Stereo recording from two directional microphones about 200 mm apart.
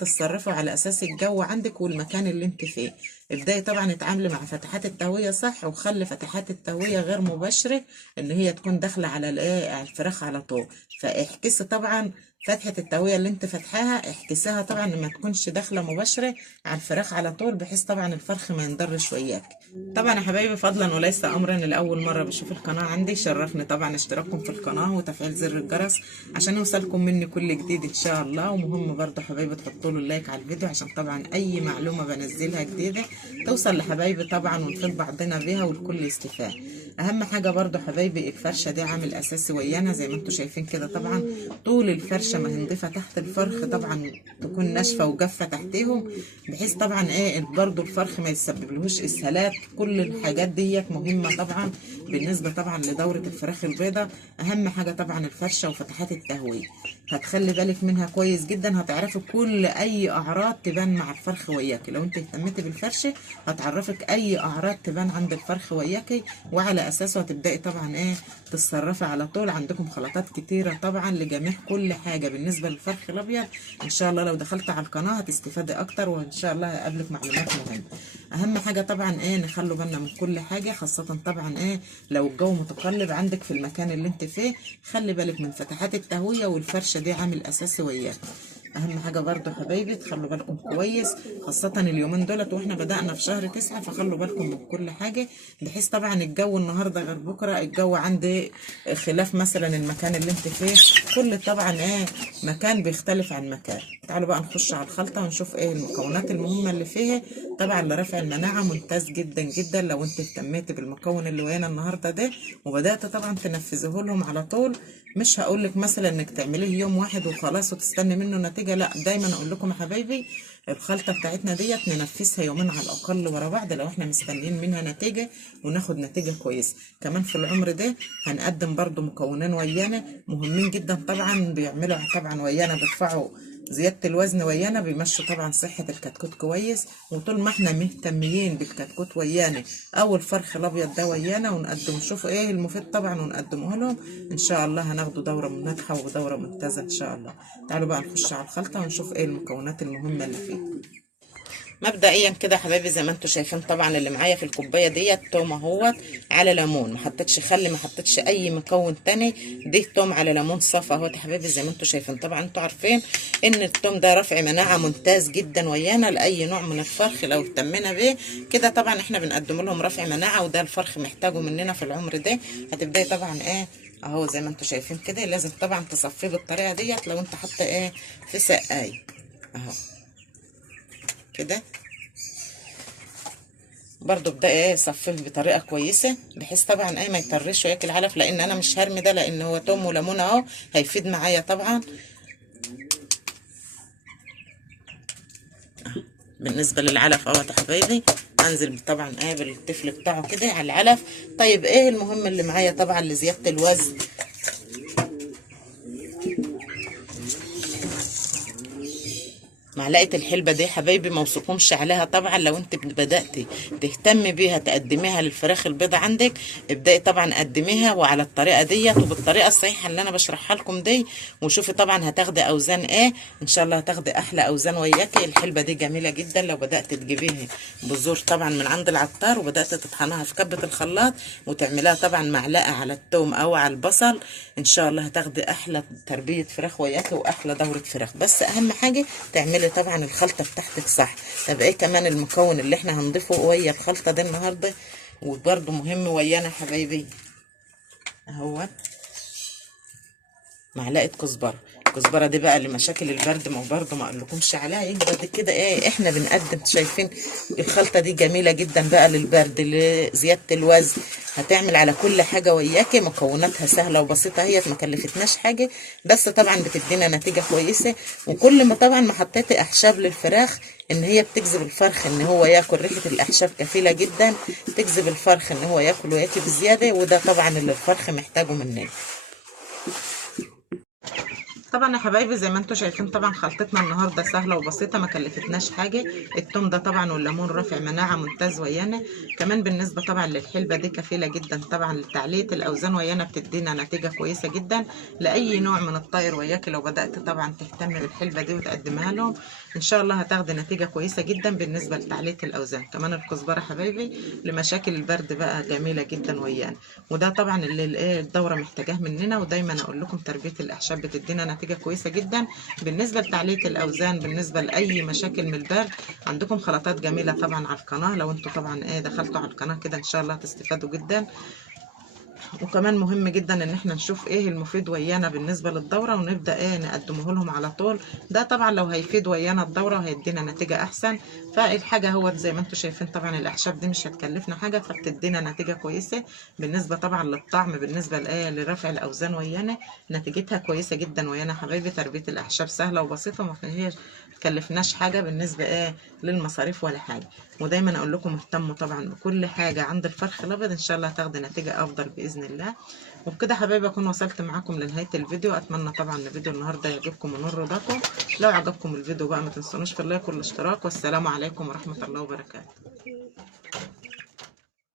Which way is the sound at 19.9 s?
35° right (ahead or behind).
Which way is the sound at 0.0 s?
45° right (ahead or behind).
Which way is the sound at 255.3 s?
45° left (ahead or behind).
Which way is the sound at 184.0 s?
40° left (ahead or behind).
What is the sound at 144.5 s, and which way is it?
Speech, 45° right (ahead or behind).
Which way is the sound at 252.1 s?
40° left (ahead or behind).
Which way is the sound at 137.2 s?
45° right (ahead or behind).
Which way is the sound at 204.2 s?
60° left (ahead or behind).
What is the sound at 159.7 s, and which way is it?
Speech, 40° left (ahead or behind).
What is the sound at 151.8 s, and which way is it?
Speech, 35° left (ahead or behind).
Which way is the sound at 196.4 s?
30° left (ahead or behind).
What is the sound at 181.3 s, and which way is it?
Speech, 35° left (ahead or behind).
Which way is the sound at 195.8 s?
25° left (ahead or behind).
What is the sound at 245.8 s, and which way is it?
Speech, 40° left (ahead or behind).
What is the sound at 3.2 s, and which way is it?
Speech, 45° right (ahead or behind).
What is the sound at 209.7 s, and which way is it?
A man's voice, 40° left (ahead or behind).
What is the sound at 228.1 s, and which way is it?
Speech, 25° left (ahead or behind).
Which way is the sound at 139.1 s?
50° right (ahead or behind).